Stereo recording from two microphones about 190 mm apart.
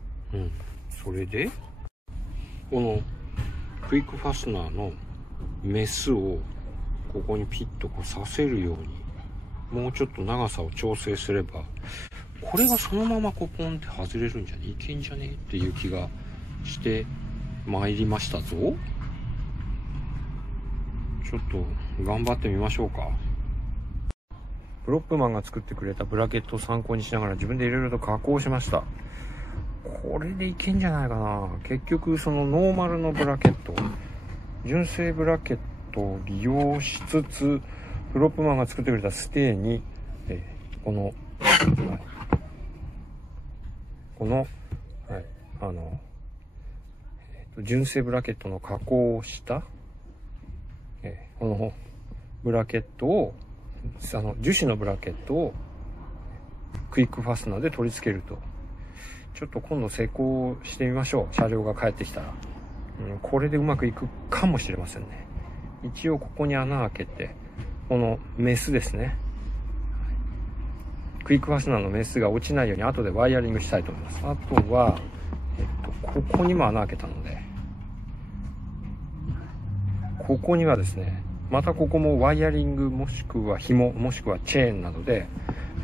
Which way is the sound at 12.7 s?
15° right (ahead or behind).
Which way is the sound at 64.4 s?
10° right (ahead or behind).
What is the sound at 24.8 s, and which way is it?
Speech, 15° right (ahead or behind).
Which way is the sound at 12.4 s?
Centre (ahead or behind).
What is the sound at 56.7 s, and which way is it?
Speech, 10° right (ahead or behind).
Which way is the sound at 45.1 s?
10° right (ahead or behind).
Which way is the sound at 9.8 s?
15° right (ahead or behind).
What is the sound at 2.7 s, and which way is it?
Speech, 15° right (ahead or behind).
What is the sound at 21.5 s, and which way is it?
Speech, 10° right (ahead or behind).